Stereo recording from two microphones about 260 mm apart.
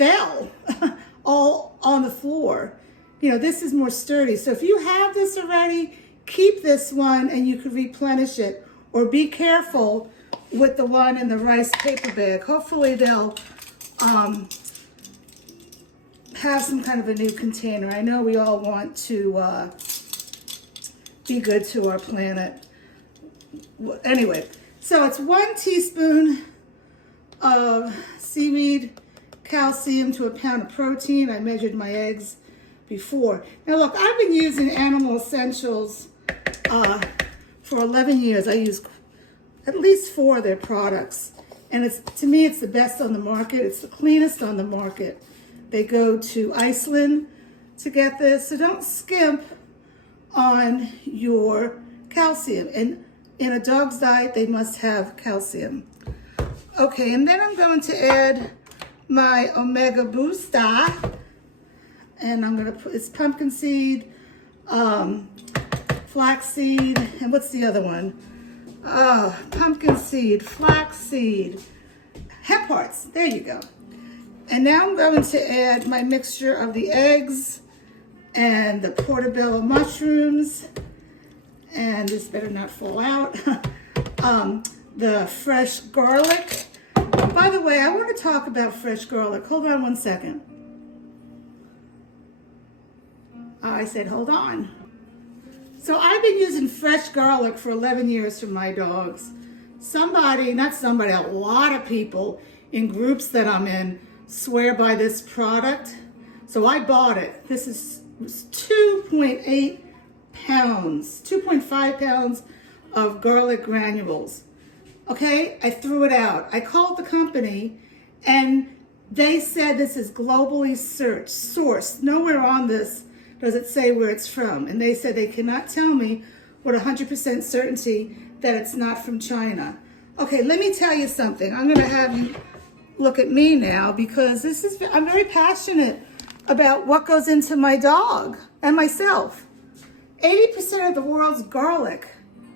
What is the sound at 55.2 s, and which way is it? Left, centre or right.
Speech, left.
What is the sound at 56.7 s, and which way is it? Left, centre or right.
Speech, left.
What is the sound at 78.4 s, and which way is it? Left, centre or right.
Speech, left.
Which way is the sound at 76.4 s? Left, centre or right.
Left.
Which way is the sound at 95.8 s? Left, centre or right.
Left.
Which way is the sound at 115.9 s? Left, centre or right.
Left.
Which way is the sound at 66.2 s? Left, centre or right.
Left.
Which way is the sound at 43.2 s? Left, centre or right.
Left.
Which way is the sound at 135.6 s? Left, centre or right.
Left.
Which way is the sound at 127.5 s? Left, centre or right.
Left.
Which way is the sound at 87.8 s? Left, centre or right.
Left.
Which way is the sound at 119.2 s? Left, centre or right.
Left.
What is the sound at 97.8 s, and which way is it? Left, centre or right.
Speech, left.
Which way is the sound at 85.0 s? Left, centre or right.
Left.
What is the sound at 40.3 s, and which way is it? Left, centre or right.
Speech, left.